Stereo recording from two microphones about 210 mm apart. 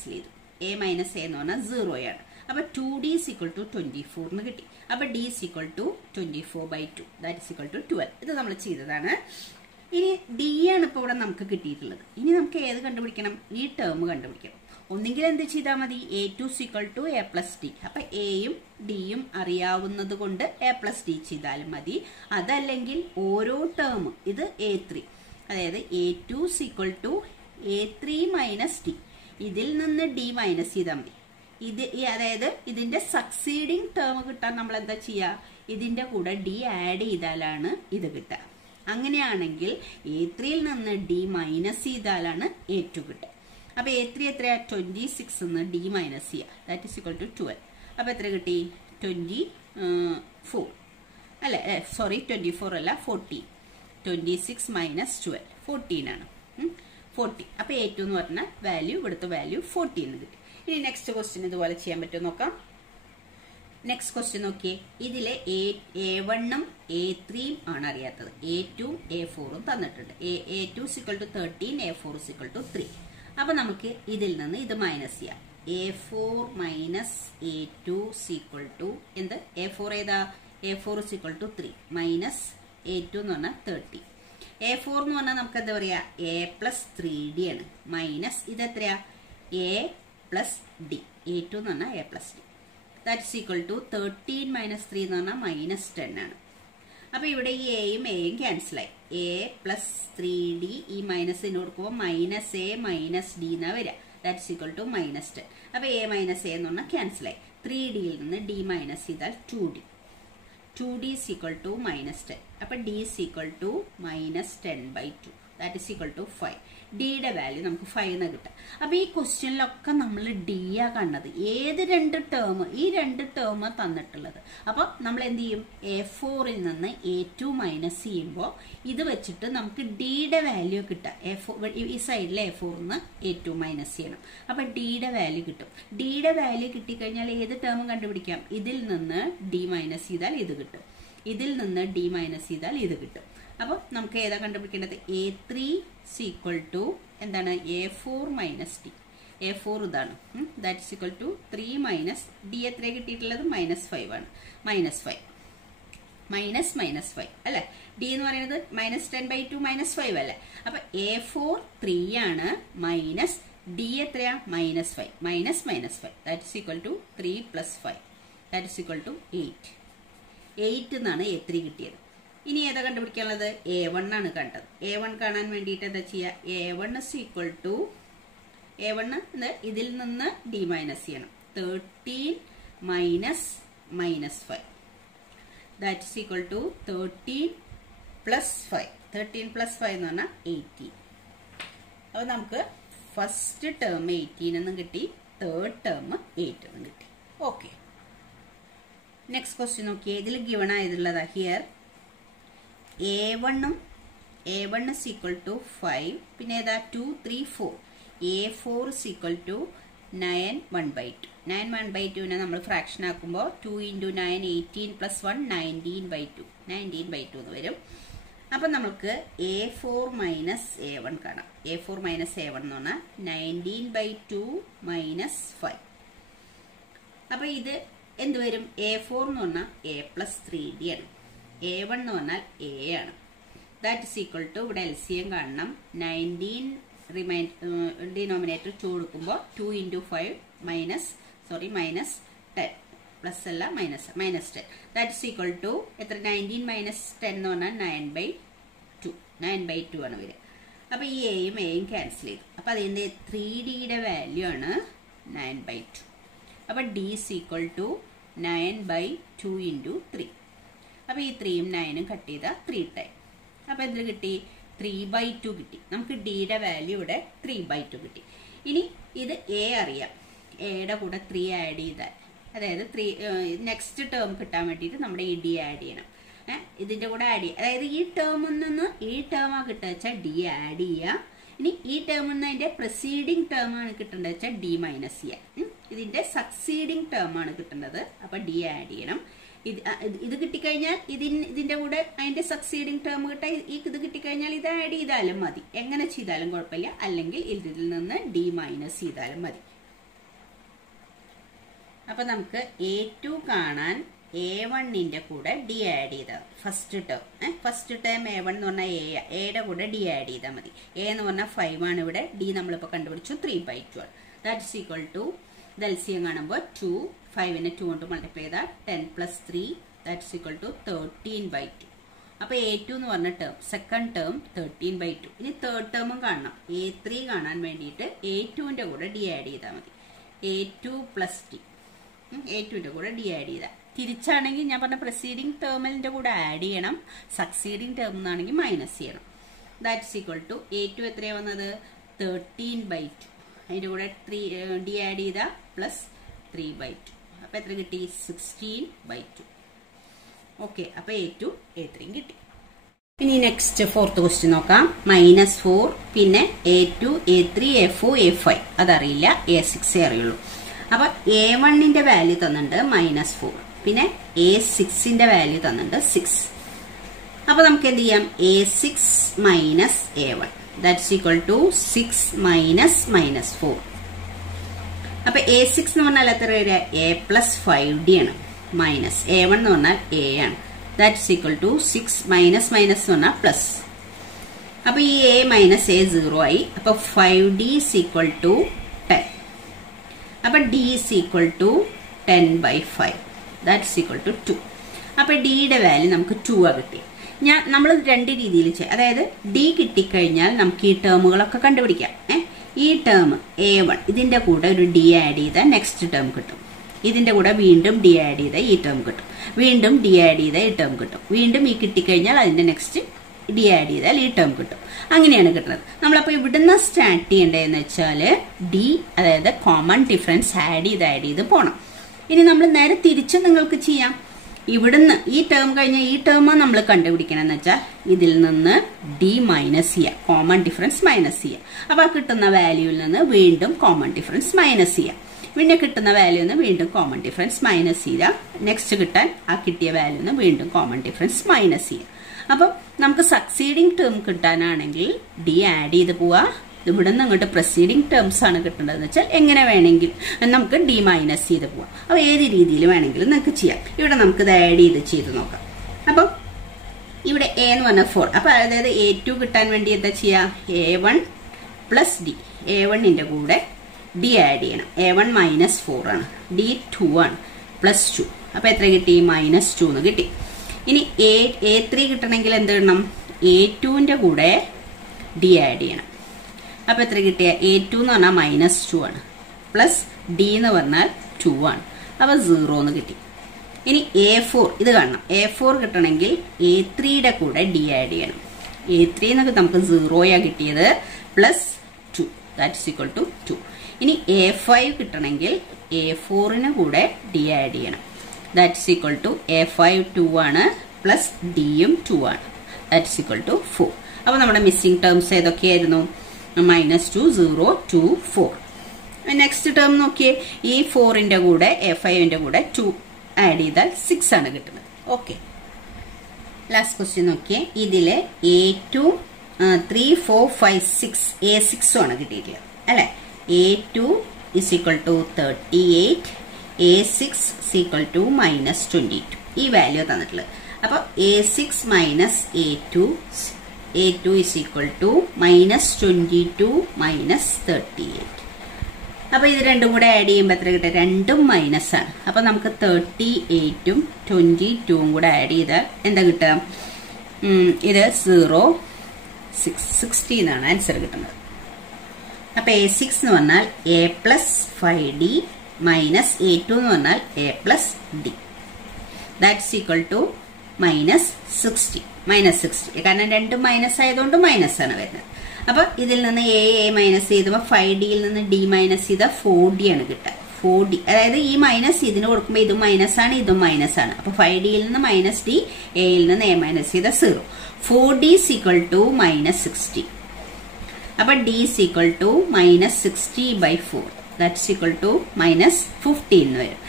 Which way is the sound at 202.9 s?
50° right (ahead or behind).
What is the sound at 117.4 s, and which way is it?
A woman's voice, 50° right (ahead or behind).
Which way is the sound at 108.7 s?
50° right (ahead or behind).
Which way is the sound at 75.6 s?
60° right (ahead or behind).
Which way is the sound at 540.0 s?
55° right (ahead or behind).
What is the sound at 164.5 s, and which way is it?
Speech, 50° right (ahead or behind).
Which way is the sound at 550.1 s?
45° right (ahead or behind).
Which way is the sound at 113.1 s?
50° right (ahead or behind).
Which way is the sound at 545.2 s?
60° right (ahead or behind).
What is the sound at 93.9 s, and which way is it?
Speech, 55° right (ahead or behind).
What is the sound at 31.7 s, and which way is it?
A woman's voice, 60° right (ahead or behind).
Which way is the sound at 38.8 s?
60° right (ahead or behind).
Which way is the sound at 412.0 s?
60° right (ahead or behind).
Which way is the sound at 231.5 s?
50° right (ahead or behind).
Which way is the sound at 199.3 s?
50° right (ahead or behind).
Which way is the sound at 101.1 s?
50° right (ahead or behind).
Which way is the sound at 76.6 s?
60° right (ahead or behind).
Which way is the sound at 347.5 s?
55° right (ahead or behind).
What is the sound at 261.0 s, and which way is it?
A woman's voice, 45° right (ahead or behind).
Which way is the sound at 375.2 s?
55° right (ahead or behind).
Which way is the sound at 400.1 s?
60° right (ahead or behind).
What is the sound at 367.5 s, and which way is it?
Speech, 55° right (ahead or behind).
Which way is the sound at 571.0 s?
55° right (ahead or behind).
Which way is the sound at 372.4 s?
55° right (ahead or behind).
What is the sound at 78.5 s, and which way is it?
Speech, 55° right (ahead or behind).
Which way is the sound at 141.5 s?
55° right (ahead or behind).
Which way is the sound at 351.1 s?
55° right (ahead or behind).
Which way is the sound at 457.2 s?
55° right (ahead or behind).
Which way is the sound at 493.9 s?
55° right (ahead or behind).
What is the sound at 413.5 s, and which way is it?
A woman's voice, 55° right (ahead or behind).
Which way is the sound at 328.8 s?
55° right (ahead or behind).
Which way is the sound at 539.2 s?
55° right (ahead or behind).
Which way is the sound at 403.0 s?
55° right (ahead or behind).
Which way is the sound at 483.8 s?
55° right (ahead or behind).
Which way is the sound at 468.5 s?
55° right (ahead or behind).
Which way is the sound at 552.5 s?
55° right (ahead or behind).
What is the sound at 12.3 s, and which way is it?
A woman's voice, 55° right (ahead or behind).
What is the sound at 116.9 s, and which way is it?
Speech, 50° right (ahead or behind).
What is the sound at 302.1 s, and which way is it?
Speech, 55° right (ahead or behind).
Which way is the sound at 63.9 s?
55° right (ahead or behind).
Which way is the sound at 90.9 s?
55° right (ahead or behind).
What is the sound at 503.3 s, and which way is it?
A woman's voice, 60° right (ahead or behind).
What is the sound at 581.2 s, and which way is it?
A woman's voice, 60° right (ahead or behind).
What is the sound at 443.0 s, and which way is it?
Speech, 55° right (ahead or behind).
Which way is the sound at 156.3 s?
50° right (ahead or behind).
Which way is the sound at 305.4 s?
55° right (ahead or behind).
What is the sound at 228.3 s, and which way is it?
Speech, 50° right (ahead or behind).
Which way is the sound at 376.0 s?
55° right (ahead or behind).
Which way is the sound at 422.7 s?
55° right (ahead or behind).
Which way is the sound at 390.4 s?
55° right (ahead or behind).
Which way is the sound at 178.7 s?
55° right (ahead or behind).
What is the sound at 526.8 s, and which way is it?
Speech, 55° right (ahead or behind).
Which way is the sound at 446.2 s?
55° right (ahead or behind).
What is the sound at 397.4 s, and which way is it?
A woman's voice, 55° right (ahead or behind).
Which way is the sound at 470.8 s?
55° right (ahead or behind).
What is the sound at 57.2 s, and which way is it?
A woman's voice, 55° right (ahead or behind).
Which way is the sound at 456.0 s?
55° right (ahead or behind).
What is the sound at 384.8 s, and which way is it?
A woman's voice, 55° right (ahead or behind).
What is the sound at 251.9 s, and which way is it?
A woman's voice, 50° right (ahead or behind).